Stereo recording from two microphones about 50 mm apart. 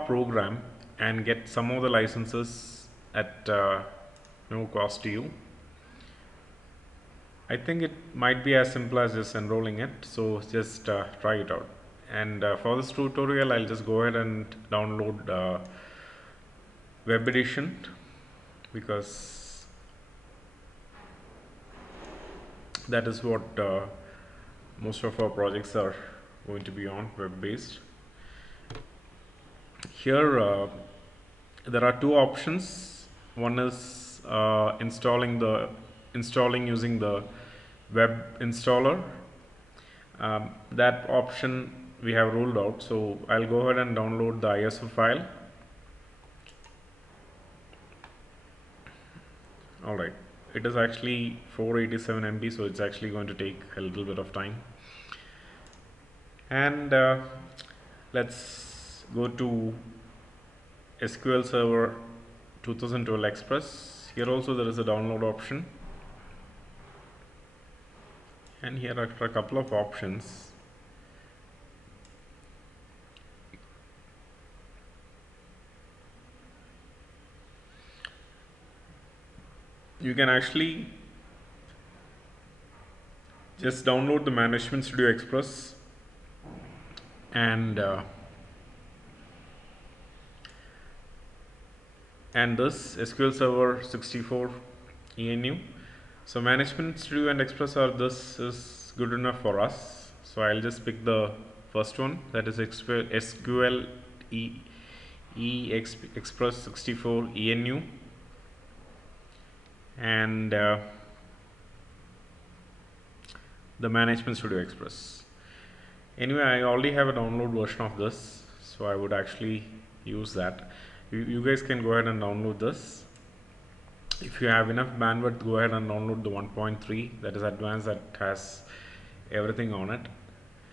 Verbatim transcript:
program and get some of the licenses at uh, no cost to you. I think it might be as simple as just enrolling it, so just uh, try it out. And uh, for this tutorial, I'll just go ahead and download uh, Web Edition, because that is what uh, most of our projects are going to be on, web-based. Here uh, there are two options. One is uh, installing the installing using the web installer. Um, that option we have ruled out, so I'll go ahead and download the I S O file. Alright, it is actually four eighty-seven M B, so it's actually going to take a little bit of time. And uh, let's go to S Q L Server twenty twelve Express. Here also there is a download option, and here are a couple of options. You can actually just download the Management Studio Express and uh, and this S Q L Server sixty-four E N U. So Management Studio and Express are this is good enough for us. So I'll just pick the first one, that is S Q L E Express sixty-four E N U. And uh, the Management Studio Express. Anyway, I already have a download version of this, so I would actually use that. You, you guys can go ahead and download this. If you have enough bandwidth, go ahead and download the one point three, that is advanced, that has everything on it.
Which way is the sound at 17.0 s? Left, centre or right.
Centre.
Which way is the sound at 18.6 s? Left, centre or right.
Centre.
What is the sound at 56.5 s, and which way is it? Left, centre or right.
Speech, centre.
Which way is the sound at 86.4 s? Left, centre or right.
Centre.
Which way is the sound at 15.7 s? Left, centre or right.
Centre.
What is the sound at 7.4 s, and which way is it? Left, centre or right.
A man's voice, centre.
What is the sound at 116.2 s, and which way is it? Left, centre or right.
A man's voice, centre.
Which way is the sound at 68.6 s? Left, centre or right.
Centre.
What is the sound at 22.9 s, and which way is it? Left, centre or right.
A man's voice, centre.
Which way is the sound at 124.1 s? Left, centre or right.
Centre.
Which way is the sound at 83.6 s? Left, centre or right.
Centre.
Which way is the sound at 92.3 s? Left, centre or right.
Centre.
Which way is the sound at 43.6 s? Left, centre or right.
Centre.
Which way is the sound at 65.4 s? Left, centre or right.
Centre.